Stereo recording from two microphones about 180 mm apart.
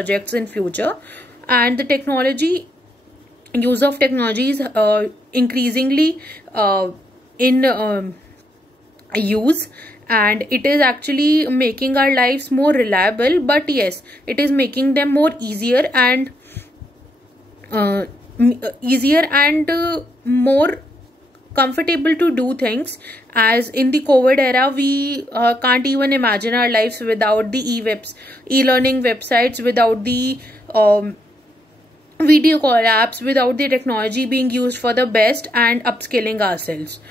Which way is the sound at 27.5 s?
65° right (ahead or behind).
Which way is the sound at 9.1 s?
10° left (ahead or behind).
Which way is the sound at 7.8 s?
10° left (ahead or behind).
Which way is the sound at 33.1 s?
60° right (ahead or behind).